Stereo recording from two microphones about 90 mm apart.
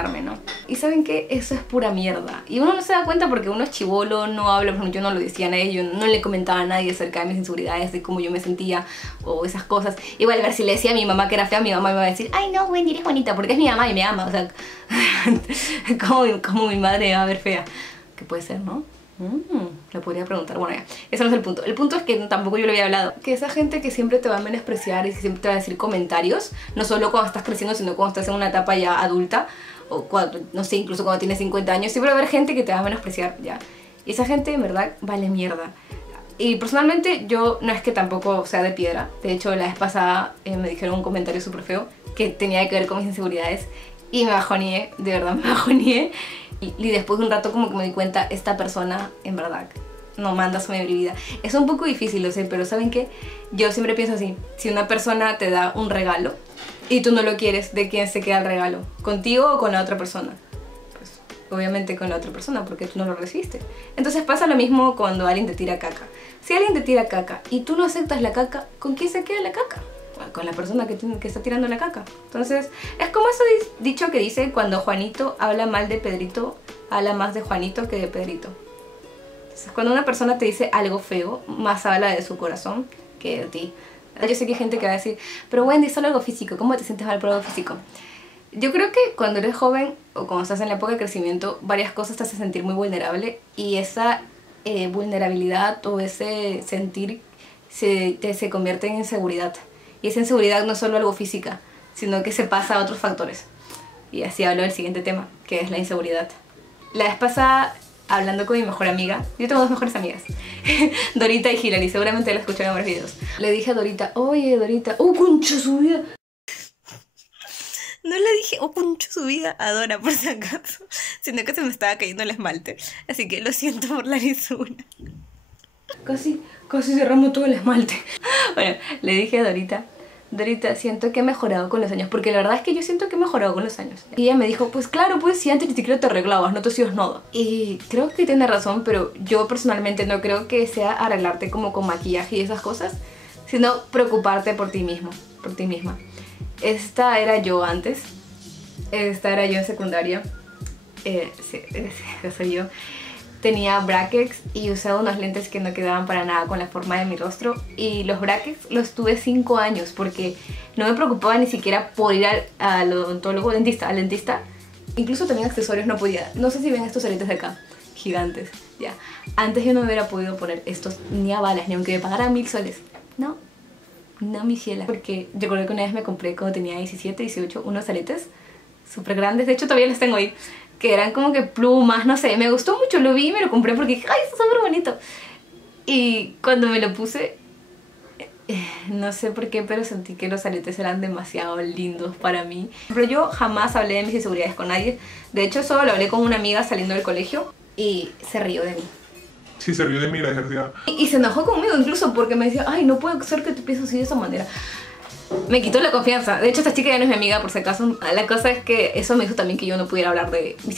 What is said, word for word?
¿no? Y ¿saben qué? Eso es pura mierda. Y uno no se da cuenta porque uno es chibolo, no habla, por ejemplo, yo no lo decía a nadie, yo no le comentaba a nadie acerca de mis inseguridades, de cómo yo me sentía o esas cosas. Igual, a ver, si le decía a mi mamá que era fea, mi mamá me iba a decir, ay no, Wendy, eres bonita, porque es mi mamá y me ama, o sea, ¿cómo, cómo mi madre me va a ver fea? ¿Qué puede ser, no? Mm, le podría preguntar, bueno ya, ese no es el punto. El punto es que tampoco yo le había hablado. Que esa gente que siempre te va a menospreciar y que siempre te va a decir comentarios, no solo cuando estás creciendo, sino cuando estás en una etapa ya adulta, o cuando, no sé, incluso cuando tienes cincuenta años, siempre va a haber gente que te va a menospreciar, ya. Y esa gente, en verdad, vale mierda. Y personalmente yo no es que tampoco sea de piedra. De hecho, la vez pasada eh, me dijeron un comentario súper feo que tenía que ver con mis inseguridades y me bajoneé, de verdad me bajoneé. Y, y después de un rato como que me di cuenta, esta persona en verdad no manda sobre mi vida. Es un poco difícil, lo sé, pero ¿saben qué? Yo siempre pienso así, si una persona te da un regalo y tú no lo quieres, ¿de quién se queda el regalo? ¿Contigo o con la otra persona? Pues obviamente con la otra persona, porque tú no lo recibiste. Entonces pasa lo mismo cuando alguien te tira caca. Si alguien te tira caca y tú no aceptas la caca, ¿con quién se queda la caca? Con la persona que, que está tirando la caca. Entonces, es como ese dicho que dice, cuando Juanito habla mal de Pedrito, habla más de Juanito que de Pedrito. Entonces, cuando una persona te dice algo feo, más habla de su corazón que de ti. Yo sé que hay gente que va a decir, pero Wendy, es solo algo físico, ¿cómo te sientes mal por algo físico? Yo creo que cuando eres joven, o cuando estás en la época de crecimiento, varias cosas te hacen sentir muy vulnerable, y esa eh, vulnerabilidad o ese sentir se, te, se convierte en inseguridad. Y esa inseguridad no es solo algo física, sino que se pasa a otros factores. Y así hablo del siguiente tema, que es la inseguridad. La vez pasada, hablando con mi mejor amiga, yo tengo dos mejores amigas, Dorita y Hilary, seguramente la escucharon en varios videos. Le dije a Dorita, oye Dorita, oh concha su vida. No le dije, oh concha su vida a Dora por si acaso, sino que se me estaba cayendo el esmalte. Así que lo siento por la lisura. Casi, casi cerramos todo el esmalte. Bueno, le dije a Dorita, Dorita, siento que he mejorado con los años, porque la verdad es que yo siento que he mejorado con los años. Y ella me dijo, pues claro, pues si antes ni siquiera te arreglabas, no te hacías nada. Y creo que tiene razón, pero yo personalmente no creo que sea arreglarte como con maquillaje y esas cosas, sino preocuparte por ti mismo, por ti misma. Esta era yo antes, esta era yo en secundaria, eh, sí, esa soy yo. Tenía brackets y usaba unos lentes que no quedaban para nada con la forma de mi rostro. Y los brackets los tuve cinco años porque no me preocupaba ni siquiera por ir al, al odontólogo, dentista, al dentista. Incluso también accesorios no podía. No sé si ven estos aretes de acá, gigantes, ya. Antes yo no me hubiera podido poner estos ni a balas, ni aunque me pagaran mil soles. No, no mi ciela. Porque yo recuerdo que una vez me compré cuando tenía diecisiete, dieciocho unos aretes súper grandes. De hecho todavía los tengo ahí. Que eran como que plumas, no sé, me gustó mucho, lo vi y me lo compré porque dije, ay, esto es súper bonito. Y cuando me lo puse, eh, no sé por qué, pero sentí que los aretes eran demasiado lindos para mí. Pero yo jamás hablé de mis inseguridades con nadie. De hecho, solo lo hablé con una amiga saliendo del colegio y se rió de mí. Sí, se rió de mí, la desgraciada. Y, y se enojó conmigo incluso porque me decía, ay, no puede ser que te pienses así de esa manera. Me quitó la confianza. De hecho, esta chica ya no es mi amiga, por si acaso. La cosa es que eso me hizo también que yo no pudiera hablar de mis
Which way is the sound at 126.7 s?
Centre (ahead or behind).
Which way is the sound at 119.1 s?
30° right (ahead or behind).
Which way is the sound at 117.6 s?
5° right (ahead or behind).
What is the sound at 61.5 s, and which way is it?
Speech, centre (ahead or behind).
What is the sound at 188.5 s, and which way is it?
Speech, 5° left (ahead or behind).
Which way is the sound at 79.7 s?
Centre (ahead or behind).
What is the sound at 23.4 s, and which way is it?
Speech, centre (ahead or behind).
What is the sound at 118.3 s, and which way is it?
Speech, 10° right (ahead or behind).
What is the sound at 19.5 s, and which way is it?
Speech, 5° left (ahead or behind).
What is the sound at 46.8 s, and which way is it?
Speech, 5° left (ahead or behind).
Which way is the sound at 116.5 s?
Centre (ahead or behind).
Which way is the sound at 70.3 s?
Centre (ahead or behind).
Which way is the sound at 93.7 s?
5° left (ahead or behind).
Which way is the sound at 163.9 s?
10° left (ahead or behind).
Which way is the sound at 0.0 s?
Centre (ahead or behind).